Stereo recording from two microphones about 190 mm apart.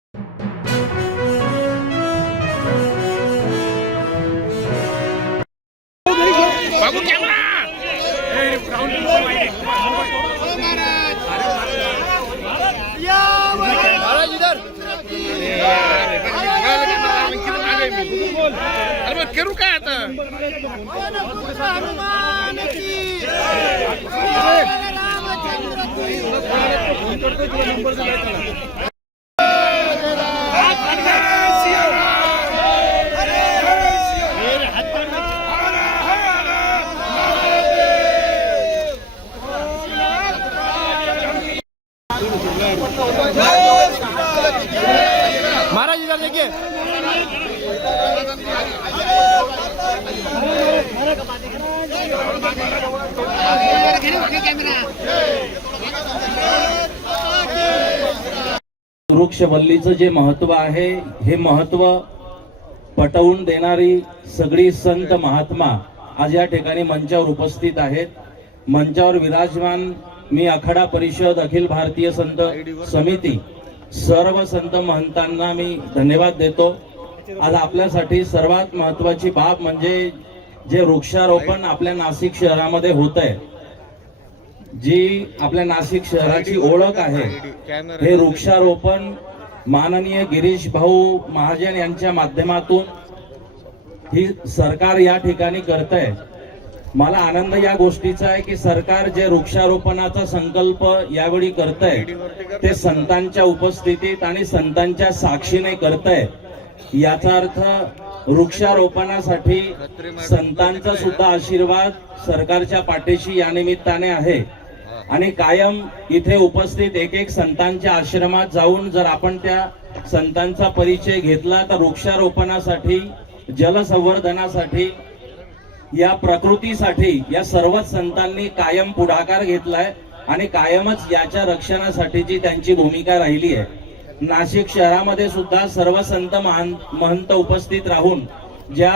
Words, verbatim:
अरे करू काय आता महाराज इधर देखिए वृक्षवल्लीचं जे महत्व आहे हे महत्व पटवून देणारी सगळी संत महात्मा आज या ठिकाणी मंचावर उपस्थित आहेत. मंचावर विराजमान मी आखाडा परिषद अखिल भारतीय संत समिती सर्व संत महंतांना मी धन्यवाद देतो. आज आपल्यासाठी सर्वात महत्वाची बाब म्हणजे जे वृक्षारोपण आपल्या नाशिक शहरामध्ये होत आहे, जी आपल्या नाशिक शहराची ओळख आहे, हे वृक्षारोपण माननीय गिरीश भाऊ महाजन यांच्या माध्यमातून ही सरकार या ठिकाणी करत आहे. मला आनंद या गोष्टीचा आहे की सरकार जे वृक्षारोपणाचा संकल्प यावेळी करत आहे ते संतांच्या उपस्थितीत आणि संतांच्या साक्षीने करत आहे. याचा अर्थ वृक्षारोपणासाठी संतांचा सुद्धा आशीर्वाद सरकारच्या पाठीशी या निमित्ताने आहे. आणि कायम इथे उपस्थित एक एक संतांच्या आश्रमात जाऊन जर आपण त्या संतांचा परिचय घेतला तर वृक्षारोपणासाठी, जलसंवर्धनासाठी, या प्रकृतीसाठी या सर्वच संतांनी कायम पुढाकार घेतलाय आणि कायमच याच्या रक्षणासाठीची त्यांची भूमिका राहिली आहे. नाशिक शहरामध्ये सुद्धा सर्व संत महंत उपस्थित राहून ज्या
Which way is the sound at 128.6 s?
60° right (ahead or behind).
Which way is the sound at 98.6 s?
60° right (ahead or behind).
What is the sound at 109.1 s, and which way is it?
A man's voice, 60° right (ahead or behind).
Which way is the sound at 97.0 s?
60° right (ahead or behind).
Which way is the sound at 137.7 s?
60° right (ahead or behind).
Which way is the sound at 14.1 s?
25° right (ahead or behind).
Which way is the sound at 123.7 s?
60° right (ahead or behind).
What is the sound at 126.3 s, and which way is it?
Speech, 60° right (ahead or behind).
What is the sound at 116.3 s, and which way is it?
Speech, 60° right (ahead or behind).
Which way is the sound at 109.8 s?
70° left (ahead or behind).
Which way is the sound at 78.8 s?
65° right (ahead or behind).